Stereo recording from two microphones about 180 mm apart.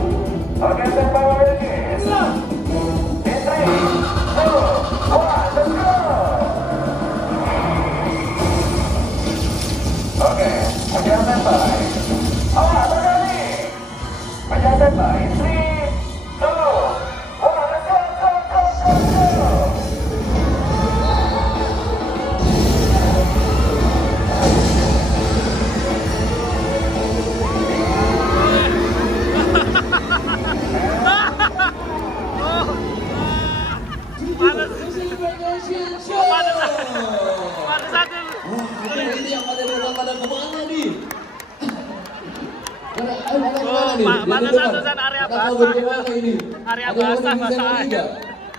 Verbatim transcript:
Agenda Power Rangers. In three, two, one, let's go! Okay, agenda five. Ah, berani. Agenda five. Three, two, one, let's go, go, go, go, go! Pada saat area basah, area basah basah aja.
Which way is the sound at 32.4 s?
20° left (ahead or behind).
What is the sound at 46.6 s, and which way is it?
A man's voice, 5° left (ahead or behind).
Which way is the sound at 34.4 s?
15° left (ahead or behind).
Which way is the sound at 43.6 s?
10° left (ahead or behind).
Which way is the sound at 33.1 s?
20° left (ahead or behind).